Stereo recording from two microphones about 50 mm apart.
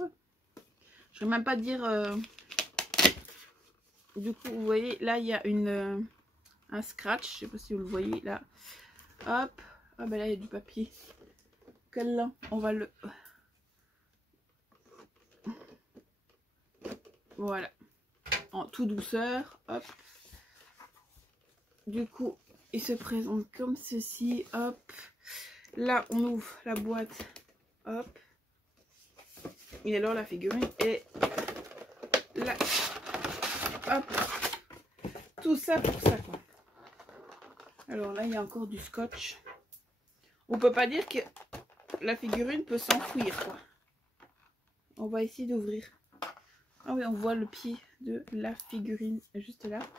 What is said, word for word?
Je ne vais même pas dire... Euh... Du coup, vous voyez, là, il y a une, euh, un scratch. Je ne sais pas si vous le voyez, là. Hop. Ah, ben là, il y a du papier. Quel là, on va le... Voilà. En toute douceur. Hop. Du coup, il se présente comme ceci. Hop. Là, on ouvre la boîte. Hop. Et alors, la figurine est là. Hop. Tout ça pour ça, quoi. Alors là, il y a encore du scotch. On peut pas dire que la figurine peut s'enfuir, quoi. On va essayer d'ouvrir. Ah oui, on voit le pied de la figurine juste là.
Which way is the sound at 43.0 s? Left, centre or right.
Centre.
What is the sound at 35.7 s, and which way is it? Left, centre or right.
Speech, right.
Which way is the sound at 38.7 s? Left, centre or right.
Centre.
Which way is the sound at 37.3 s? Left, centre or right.
Centre.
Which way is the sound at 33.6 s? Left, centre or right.
Right.